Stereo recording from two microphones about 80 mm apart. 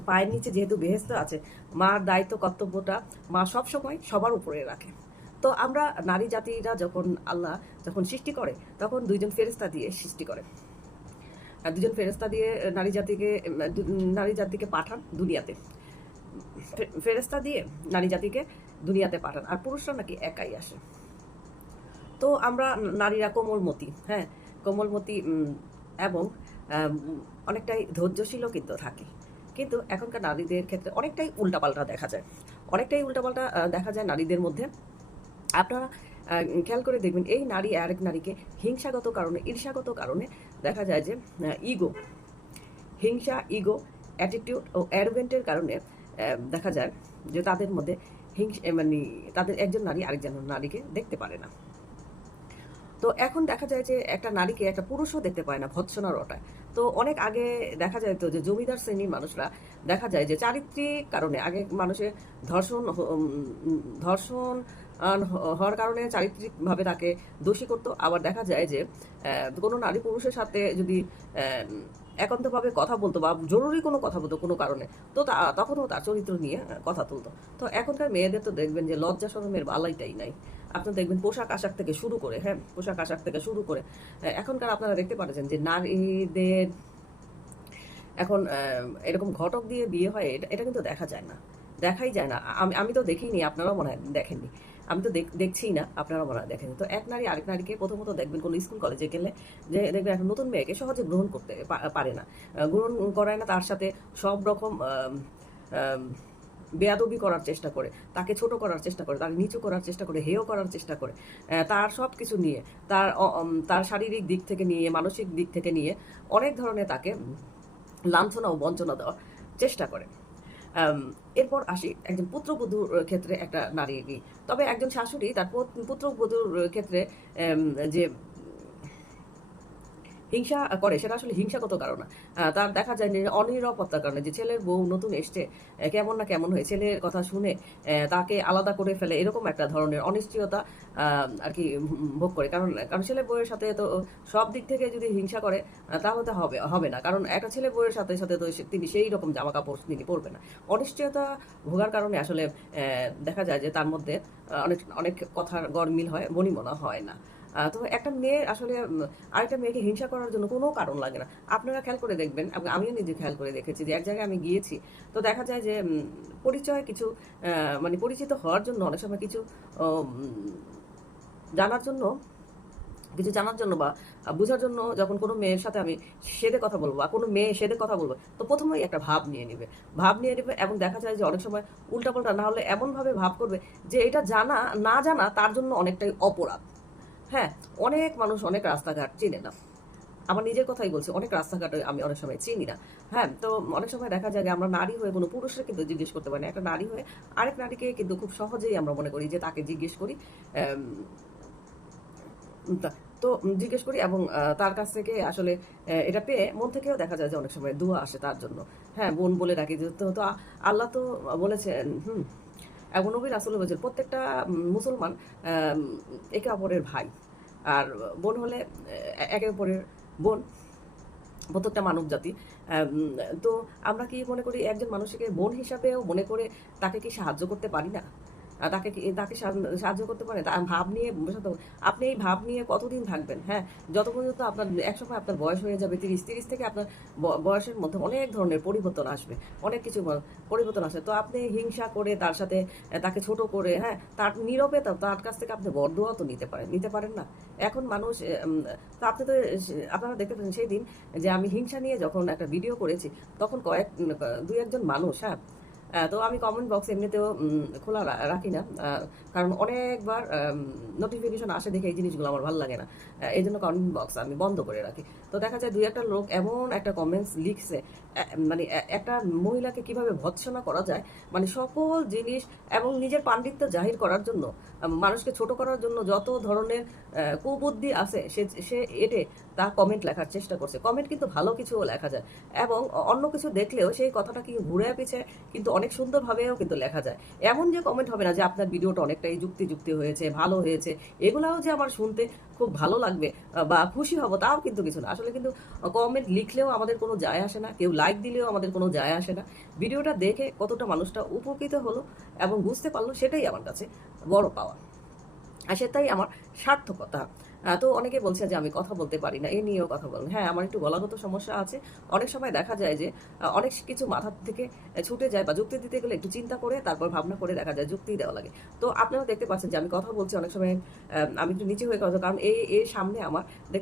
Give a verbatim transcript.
পায়ের নিচে যেহেতু বেহেশত আছে, মার দায়িত্ব কর্তব্যটা মা সব সময় সবার উপরে রাখে। তো আমরা নারী জাতিরা যখন আল্লাহ যখন সৃষ্টি করে তখন দুইজন ফেরেশতা দিয়ে সৃষ্টি করে, দুজন ফেরেশতা দিয়ে নারী জাতিকে নারী জাতিকে পাঠান দুনিয়াতে, ফেরেশতা দিয়ে নারী জাতিকে দুনিয়াতে পাঠান, আর পুরুষরা নাকি একাই আসে। তো আমরা নারীরা কোমলমতি, হ্যাঁ কোমলমতি এবং অনেকটাই ধৈর্যশীলও কিন্তু থাকি, কিন্তু এখনকার নারীদের ক্ষেত্রে অনেকটাই উল্টাপাল্টা দেখা যায়, অনেকটাই উল্টাপাল্টা দেখা যায় নারীদের মধ্যে। আপনারা খেয়াল করে দেখবেন এই নারী আরেক নারীকে হিংসাগত কারণে, ঈর্ষাগত কারণে দেখা যায় যে ইগো, হিংসা, ইগো, অ্যাটিটিউড ও অ্যারোগেন্টের কারণে দেখা যায় যে তাদের মধ্যে হিংসা, মানে তাদের একজন নারী আরেকজন নারীকে দেখতে পারে না। তো এখন দেখা যায় যে একটা নারীকে একটা পুরুষও দেখতে পায় না ভৎসনার ওটায়। তো অনেক আগে দেখা যায় তো যে জমিদার শ্রেণীর মানুষরা দেখা যায় যে চারিত্রিক কারণে, আগে মানুষের ধর্ষণ ধর্ষণ হওয়ার কারণে চারিত্রিকভাবে তাকে দোষী করতো। আবার দেখা যায় যে কোনো নারী পুরুষের সাথে যদি একান্তভাবে কথা বলতো বা জরুরি কোনো কথা বলতো কোনো কারণে, তো তা তখনও তার চরিত্র নিয়ে কথা তুলতো। তো এখনকার মেয়েদের তো দেখবেন যে লজ্জা শরমের বালাইটাই নাই। আপনার দেখবেন পোশাক আশাক থেকে শুরু করে, হ্যাঁ পোশাক আশাক থেকে শুরু করে এখনকার আপনারা দেখতে পাচ্ছেন যে নারীদের এখন এরকম ঘটক দিয়ে বিয়ে হয়, এটা কিন্তু দেখা যায় না, দেখাই যায় না। আমি আমি তো দেখিনি, আপনারাও মনে হয় দেখেননি, আমি তো দেখছি না, আপনারা মনে হয় দেখেনি। তো এক নারী আরেক নারীকে প্রথমত দেখবেন কোনো স্কুল কলেজে গেলে যে দেখবেন একটা নতুন মেয়েকে সহজে গ্রহণ করতে পারে না, গ্রহণ করায় না, তার সাথে সব রকম বেয়াদবি করার চেষ্টা করে, তাকে ছোট করার চেষ্টা করে, তাকে নিচু করার চেষ্টা করে, হেয় করার চেষ্টা করে, তার সব কিছু নিয়ে, তার তার শারীরিক দিক থেকে নিয়ে, মানসিক দিক থেকে নিয়ে অনেক ধরনের তাকে লাঞ্ছনা ও বঞ্চনা দেওয়ার চেষ্টা করে। এরপর আসি একজন পুত্রবধূর ক্ষেত্রে একটা নারী। তবে একজন শাশুড়ি তার পুত্রবধূর ক্ষেত্রে যে হিংসা করে সেটা আসলে হিংসাগত কারণ না, তার দেখা যায় অনিরাপত্তার কারণে, যে ছেলের বউ নতুন এসছে কেমন না কেমন হয়ে ছেলের কথা শুনে তাকে আলাদা করে ফেলে, এরকম একটা ধরনের অনিশ্চয়তা আর কি ভোগ করে। কারণ কারণ ছেলে বউয়ের সাথে তো সব দিক থেকে যদি হিংসা করে তাহলে তো হবে হবে না, কারণ একটা ছেলে বউয়ের সাথে সাথে তো তিনি সেই রকম জামা কাপড় তিনি পরবে না। অনিশ্চয়তা ভোগার কারণে আসলে দেখা যায় যে তার মধ্যে অনেক অনেক কথার গরমিল হয়, বনিমনা হয় না। তো একটা মেয়ে আসলে আরেকটা মেয়েকে হিংসা করার জন্য কোনো কারণ লাগে না। আপনারা খেয়াল করে দেখবেন, আমিও নিজে খেয়াল করে দেখেছি যে এক জায়গায় আমি গিয়েছি, তো দেখা যায় যে পরিচয় কিছু মানে পরিচিত হওয়ার জন্য অনেক সময় কিছু জানার জন্য কিছু জানার জন্য বা বোঝার জন্য যখন কোনো মেয়ের সাথে আমি সেদে কথা বলবো বা কোনো মেয়ে সেদে কথা বলবো, তো প্রথমেই একটা ভাব নিয়ে নেবে ভাব নিয়ে নেবে এবং দেখা যায় যে অনেক সময় উল্টাপাল্টা না হলে এমনভাবে ভাব করবে যে এটা জানা না জানা তার জন্য অনেকটাই অপরাধ। হ্যাঁ, অনেক মানুষ অনেক রাস্তাঘাট চিনে না, আমার নিজের কথাই বলছি, অনেক রাস্তাঘাট আমি অনেক সময় চিনি না। হ্যাঁ, তো অনেক সময় দেখা যায় যে আমরা নারী হয়ে কোনো পুরুষরা কিন্তু জিজ্ঞেস করতে পারি না, একটা নারী হয়ে আরেক নারীকে কিন্তু খুব সহজেই আমরা মনে করি যে তাকে জিজ্ঞেস করি তো জিজ্ঞেস করি এবং তার কাছ থেকে আসলে এটা পেয়ে মন থেকেও দেখা যায় যে অনেক সময় দোয়া আসে তার জন্য। হ্যাঁ, বোন বলে রাখি যে তো আল্লাহ তো বলেছেন হুম এবং নবী রাসূল বলেছেন প্রত্যেকটা মুসলমান একে অপরের ভাই, আর বোন হলে একে অপরের বোন, প্রত্যেকটা মানব জাতি। তো আমরা কি মনে করি একজন মানুষকে বোন হিসাবেও মনে করে তাকে কি সাহায্য করতে পারি না? তাকে তাকে সাহায্য করতে পারে তার ভাব নিয়ে বসাতে। আপনি এই ভাব নিয়ে কতদিন থাকবেন? হ্যাঁ, যত পর্যন্ত আপনার একসময় আপনার বয়স হয়ে যাবে তিরিশ তিরিশ থেকে আপনার বয়সের মধ্যে অনেক ধরনের পরিবর্তন আসবে, অনেক কিছু পরিবর্তন আসবে। তো আপনি হিংসা করে তার সাথে তাকে ছোট করে, হ্যাঁ, তার নীরবে তার কাছ থেকে আপনি বরদোয়া তো নিতে পারেন নিতে পারেন না। এখন মানুষ তো আপনি তো আপনারা দেখতে পাচ্ছেন সেই দিন যে আমি হিংসা নিয়ে যখন একটা ভিডিও করেছি তখন কয়েক দুই একজন মানুষ, হ্যাঁ, তো আমি কমেন্ট বক্স এমনিতেও খোলা রাখি না, কারণ অনেকবার নোটিফিকেশন আসে দেখে এই জিনিসগুলো আমার ভালো লাগে না, এই জন্য কমেন্ট বক্স আমি বন্ধ করে রাখি। তো দেখা যায় দুই একটা লোক এমন একটা কমেন্টস লিখছে, মানে একটা মহিলাকে কিভাবে ভৎসনা করা যায়, মানে সকল জিনিস এবং নিজের পাণ্ডিত্য জাহির করার জন্য, মানুষকে ছোট করার জন্য যত ধরনের কুবুদ্ধি আছে সে সে এটে তা কমেন্ট লেখার চেষ্টা করছে। কমেন্ট কিন্তু ভালো কিছুও লেখা যায় এবং অন্য কিছু দেখলেও সেই কথাটা কি ঘুরে পিছে কিন্তু অনেক সুন্দরভাবেও কিন্তু লেখা যায়। এমন যে কমেন্ট হবে না যে আপনার ভিডিওটা অনেকটাই যুক্তি যুক্তি হয়েছে, ভালো হয়েছে, এগুলাও যে আমার শুনতে খুব ভালো লাগবে বা খুশি হব তাও কিন্তু কিছু না। আসলে কিন্তু কমেন্ট লিখলেও আমাদের কোনো যায় আসে না, কেউ লাইক দিলেও আমাদের কোনো যায় আসে না। ভিডিওটা দেখে কতটা মানুষটা উপকৃত হলো এবং বুঝতে পারলো সেটাই আমার কাছে বড় পাওয়া, আর সেটাই আমার সার্থকতা। তো অনেকে বলছে যে আমি কথা বলতে পারি না, এই নিয়েও কথা বলেন। হ্যাঁ, আমার একটু গলাগত সমস্যা আছে, অনেক সময় দেখা যায় যে অনেক কিছু মাথা থেকে ছুটে যায় বা যুক্তি দিতে গেলে একটু চিন্তা করে তারপর ভাবনা করে দেখা যায় যুক্তি দেওয়া লাগে। তো আপনারা দেখতে পাচ্ছেন যে আমি কথা বলছি, অনেক সময় আমি একটু নিচে হয়ে কথা, কারণ এই এর সামনে আমার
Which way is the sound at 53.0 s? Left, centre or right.
Left.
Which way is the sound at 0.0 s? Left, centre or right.
Left.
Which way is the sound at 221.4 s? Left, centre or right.
Left.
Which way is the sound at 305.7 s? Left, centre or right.
Left.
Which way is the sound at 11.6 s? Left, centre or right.
Left.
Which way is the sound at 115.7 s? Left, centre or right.
Left.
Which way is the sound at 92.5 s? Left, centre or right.
Left.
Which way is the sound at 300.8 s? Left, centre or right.
Left.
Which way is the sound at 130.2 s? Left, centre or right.
Left.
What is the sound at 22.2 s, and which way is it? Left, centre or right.
Speech, left.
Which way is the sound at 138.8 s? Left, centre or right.
Left.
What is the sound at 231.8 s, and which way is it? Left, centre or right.
A woman's voice, left.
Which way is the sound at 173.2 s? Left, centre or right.
Left.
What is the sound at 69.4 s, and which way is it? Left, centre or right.
Speech, left.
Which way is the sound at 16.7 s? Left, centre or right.
Centre.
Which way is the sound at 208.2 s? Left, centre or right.
Left.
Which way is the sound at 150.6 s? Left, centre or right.
Left.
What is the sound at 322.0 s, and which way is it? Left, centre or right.
Speech, left.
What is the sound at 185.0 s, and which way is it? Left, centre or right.
Speech, left.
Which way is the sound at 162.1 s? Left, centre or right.
Left.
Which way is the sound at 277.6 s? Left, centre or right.
Left.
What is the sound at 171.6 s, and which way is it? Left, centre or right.
A man's voice, left.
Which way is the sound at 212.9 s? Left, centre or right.
Left.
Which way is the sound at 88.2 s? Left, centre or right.
Left.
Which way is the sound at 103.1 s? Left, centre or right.
Left.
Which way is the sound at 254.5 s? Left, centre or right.
Left.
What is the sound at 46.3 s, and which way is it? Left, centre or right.
Speech, left.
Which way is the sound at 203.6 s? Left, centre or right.
Left.